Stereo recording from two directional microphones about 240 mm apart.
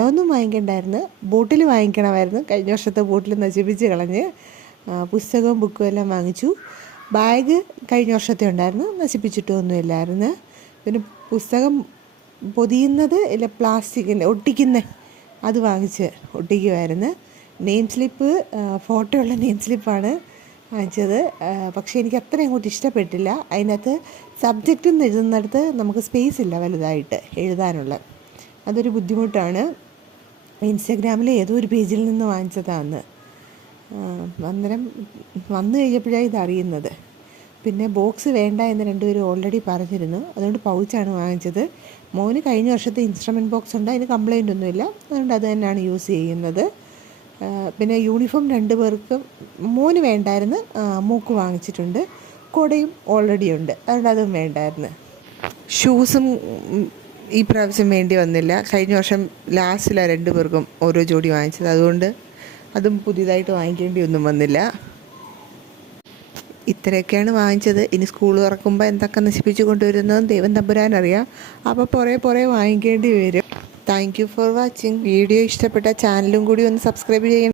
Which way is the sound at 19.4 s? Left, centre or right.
Right.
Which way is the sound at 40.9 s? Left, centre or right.
Right.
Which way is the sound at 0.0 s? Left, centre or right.
Right.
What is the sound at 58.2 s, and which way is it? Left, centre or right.
Speech, right.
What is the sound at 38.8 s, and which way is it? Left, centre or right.
Speech, right.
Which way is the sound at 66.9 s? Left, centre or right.
Right.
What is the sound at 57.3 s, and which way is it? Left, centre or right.
A woman's voice, right.